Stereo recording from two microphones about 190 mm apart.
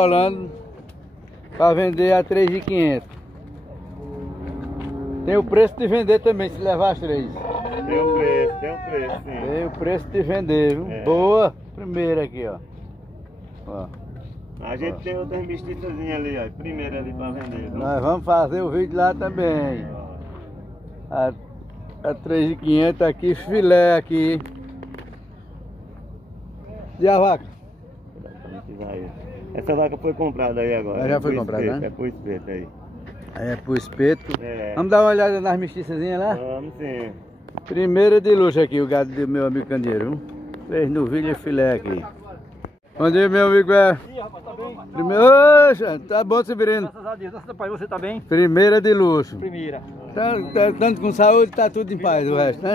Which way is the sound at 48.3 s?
20° left (ahead or behind).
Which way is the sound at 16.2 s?
55° right (ahead or behind).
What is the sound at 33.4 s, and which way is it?
Speech, centre (ahead or behind).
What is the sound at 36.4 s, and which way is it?
Speech, 35° right (ahead or behind).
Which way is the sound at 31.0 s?
25° left (ahead or behind).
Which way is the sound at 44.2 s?
20° left (ahead or behind).